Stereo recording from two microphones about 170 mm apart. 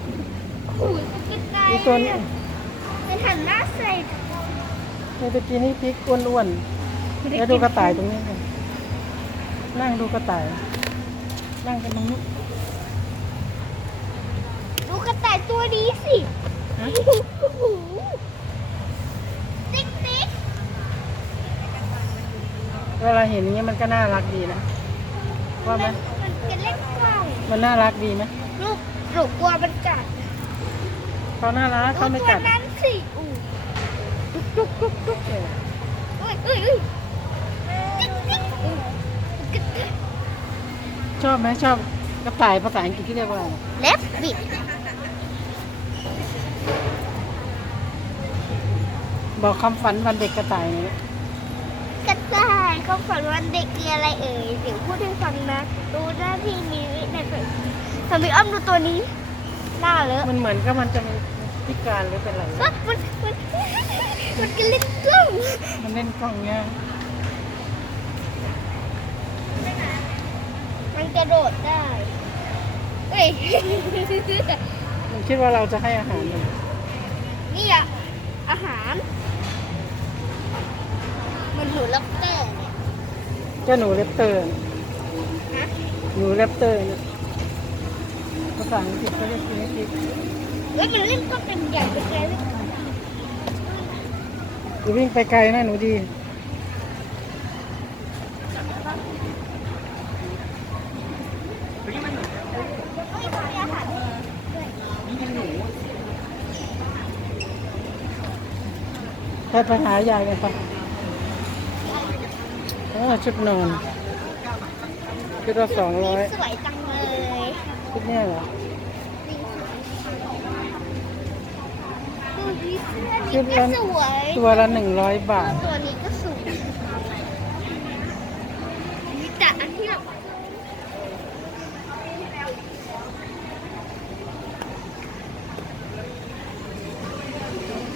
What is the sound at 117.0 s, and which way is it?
Children playing, 40° left (ahead or behind).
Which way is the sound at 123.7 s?
50° left (ahead or behind).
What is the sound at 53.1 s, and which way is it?
A child's voice, 5° right (ahead or behind).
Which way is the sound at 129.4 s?
50° right (ahead or behind).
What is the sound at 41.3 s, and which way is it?
Speech, 5° left (ahead or behind).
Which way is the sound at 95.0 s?
10° left (ahead or behind).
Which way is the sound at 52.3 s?
15° left (ahead or behind).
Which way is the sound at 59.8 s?
5° right (ahead or behind).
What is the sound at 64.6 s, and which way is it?
Speech, 50° right (ahead or behind).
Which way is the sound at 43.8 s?
Centre (ahead or behind).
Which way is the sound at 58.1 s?
Centre (ahead or behind).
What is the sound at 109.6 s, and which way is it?
A woman's voice, 25° left (ahead or behind).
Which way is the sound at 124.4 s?
5° left (ahead or behind).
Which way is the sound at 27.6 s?
10° left (ahead or behind).